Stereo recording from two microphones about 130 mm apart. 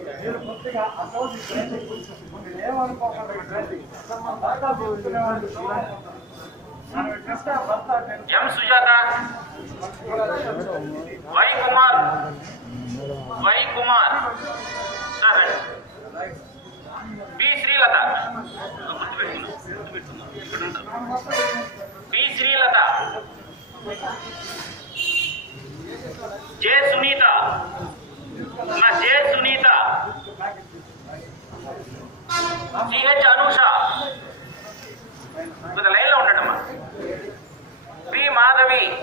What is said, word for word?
మీరు కొద్దిగా అసలు మీరు ఏమనుకోకుండా ఎం Sujatha why Kumar why Kumar sir B Srilatha B Srilatha జే సునీత నా జే సునీత సిహెచ్ అనూష లైన్ లో ఉంటాడమ్మా పి మాధవి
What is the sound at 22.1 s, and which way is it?
A man's voice, 35° right (ahead or behind).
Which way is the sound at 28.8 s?
90° right.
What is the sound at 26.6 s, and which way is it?
A man's voice, 90° right.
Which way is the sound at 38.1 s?
20° right (ahead or behind).